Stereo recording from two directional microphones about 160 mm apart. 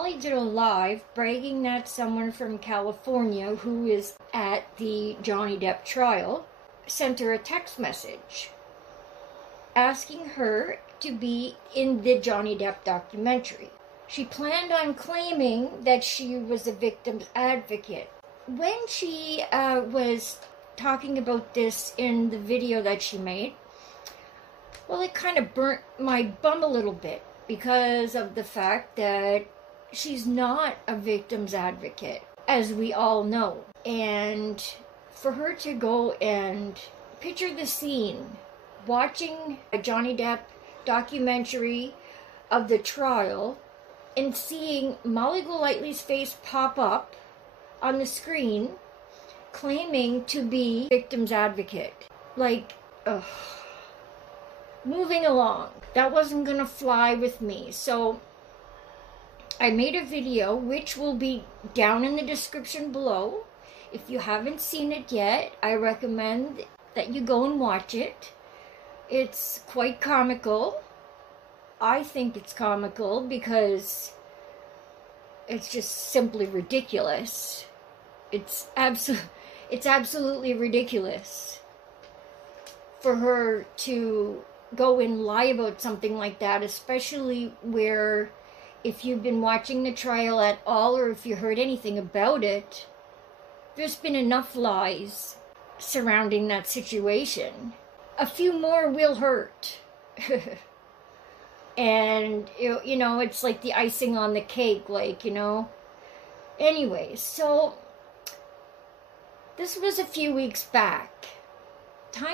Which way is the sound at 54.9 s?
35° left (ahead or behind).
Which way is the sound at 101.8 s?
35° left (ahead or behind).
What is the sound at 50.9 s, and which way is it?
A woman's voice, 35° left (ahead or behind).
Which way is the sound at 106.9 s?
40° left (ahead or behind).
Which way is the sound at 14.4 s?
40° left (ahead or behind).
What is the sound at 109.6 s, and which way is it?
A woman's voice, 40° left (ahead or behind).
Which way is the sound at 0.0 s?
40° left (ahead or behind).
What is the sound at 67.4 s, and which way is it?
Speech, 40° left (ahead or behind).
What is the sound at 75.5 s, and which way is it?
Speech, 45° left (ahead or behind).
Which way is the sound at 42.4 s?
40° left (ahead or behind).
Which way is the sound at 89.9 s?
45° left (ahead or behind).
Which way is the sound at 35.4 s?
40° left (ahead or behind).